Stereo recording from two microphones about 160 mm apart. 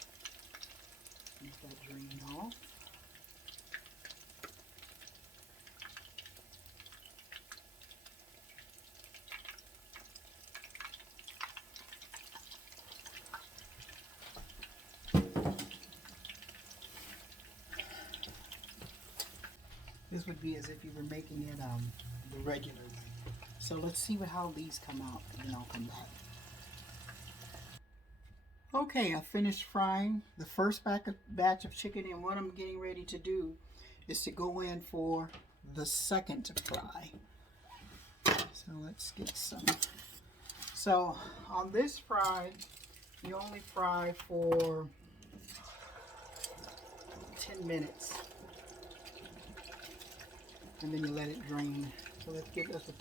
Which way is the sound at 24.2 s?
25° left (ahead or behind).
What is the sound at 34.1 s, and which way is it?
Speech, 15° left (ahead or behind).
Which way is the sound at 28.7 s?
10° left (ahead or behind).